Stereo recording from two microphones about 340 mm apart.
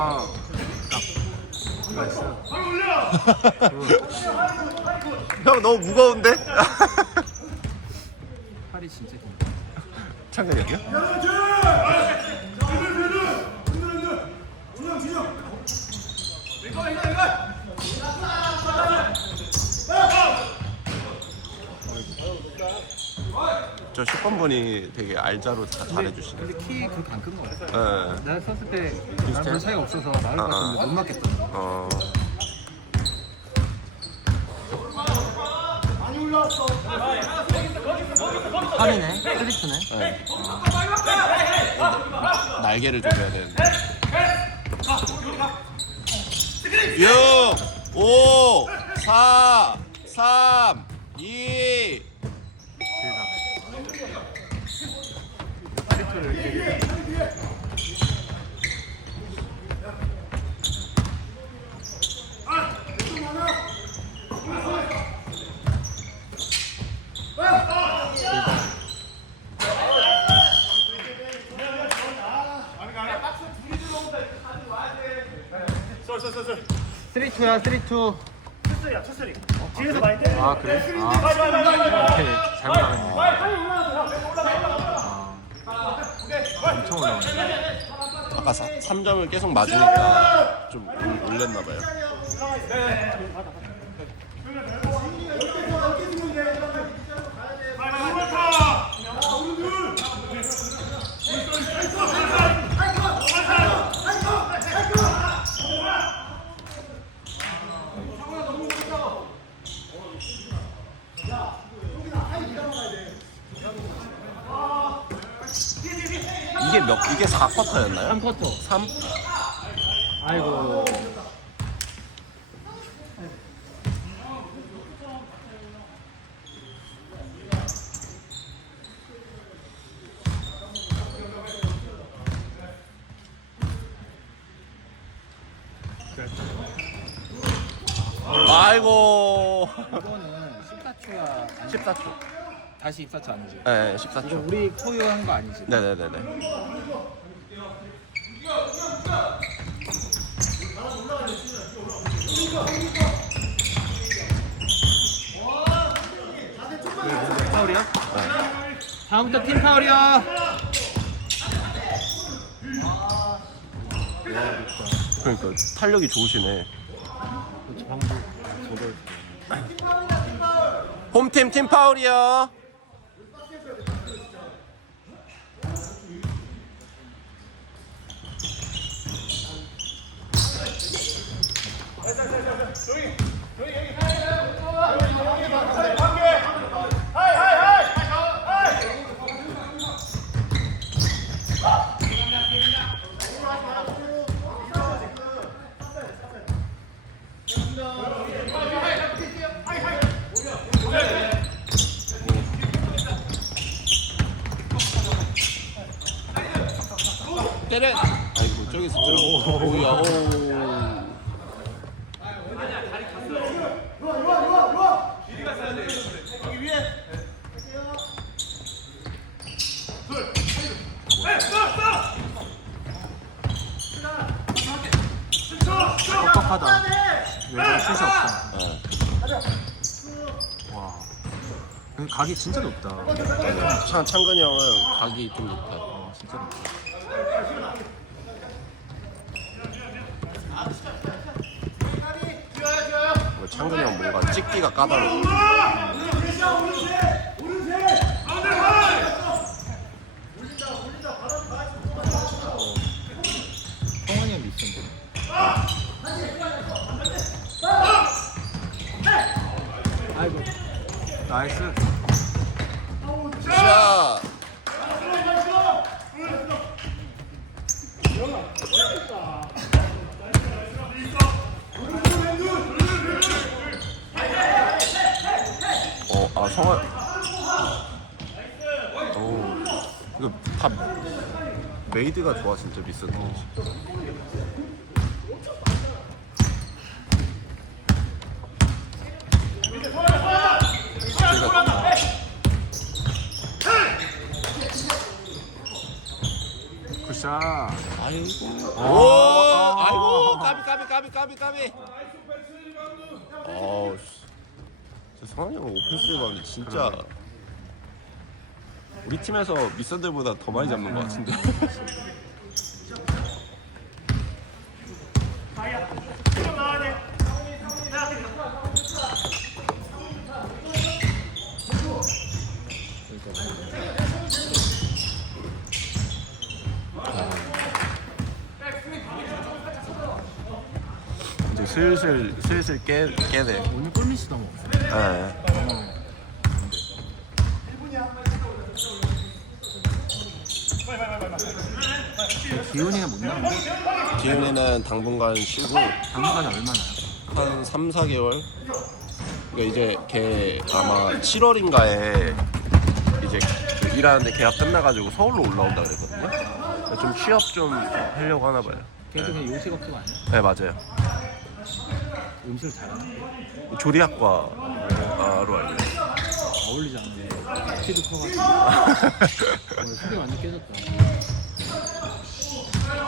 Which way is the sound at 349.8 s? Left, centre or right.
Centre.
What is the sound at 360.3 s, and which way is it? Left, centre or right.
Speech, right.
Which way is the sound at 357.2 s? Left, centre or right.
Right.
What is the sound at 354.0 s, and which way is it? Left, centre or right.
Speech, right.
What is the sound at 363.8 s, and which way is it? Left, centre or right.
Speech, right.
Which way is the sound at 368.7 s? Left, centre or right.
Right.